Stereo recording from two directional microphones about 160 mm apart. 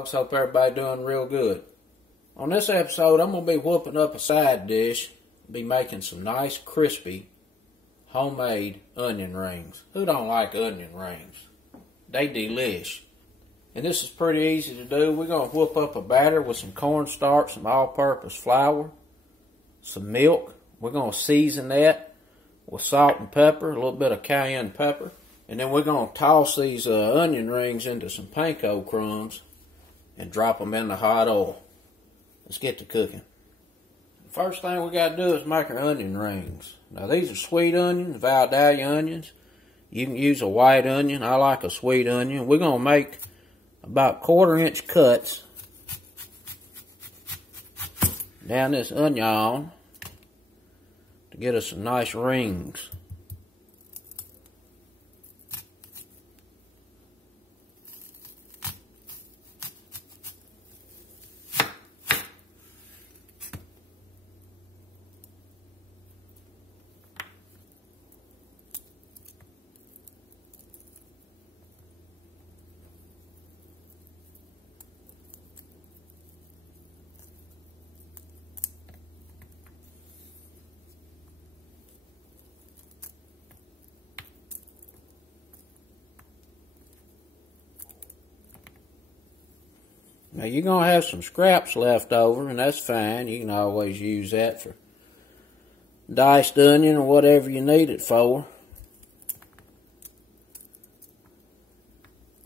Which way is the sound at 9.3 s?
20° left (ahead or behind).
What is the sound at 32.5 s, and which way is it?
Speech, 25° left (ahead or behind).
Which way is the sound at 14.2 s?
15° left (ahead or behind).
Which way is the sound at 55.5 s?
15° left (ahead or behind).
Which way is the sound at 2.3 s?
10° left (ahead or behind).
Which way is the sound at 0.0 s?
30° left (ahead or behind).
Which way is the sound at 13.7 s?
35° left (ahead or behind).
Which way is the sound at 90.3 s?
15° left (ahead or behind).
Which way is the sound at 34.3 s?
10° left (ahead or behind).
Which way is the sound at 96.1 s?
15° left (ahead or behind).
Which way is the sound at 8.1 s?
35° left (ahead or behind).